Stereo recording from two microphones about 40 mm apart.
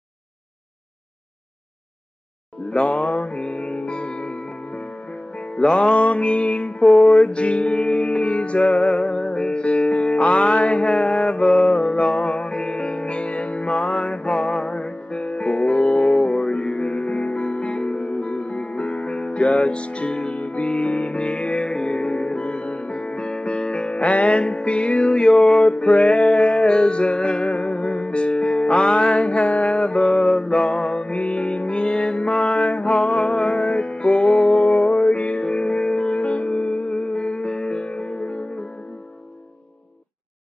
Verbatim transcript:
Longing, longing for Jesus, I have a longing in my heart for you, just to be near you and feel your presence. I have a longing in my heart for you.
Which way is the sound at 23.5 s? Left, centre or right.
Left.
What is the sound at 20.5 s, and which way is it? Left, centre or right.
Music, left.